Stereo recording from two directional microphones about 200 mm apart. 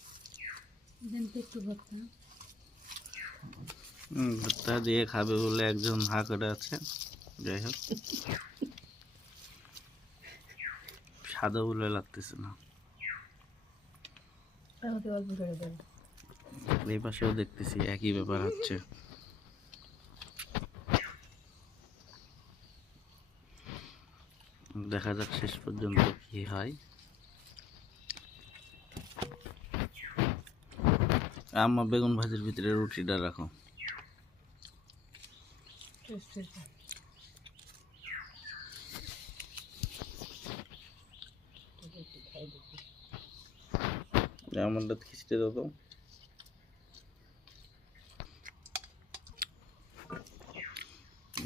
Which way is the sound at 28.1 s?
5° right (ahead or behind).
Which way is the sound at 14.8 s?
25° left (ahead or behind).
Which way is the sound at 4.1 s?
5° left (ahead or behind).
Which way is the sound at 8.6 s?
55° right (ahead or behind).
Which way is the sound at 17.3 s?
Centre (ahead or behind).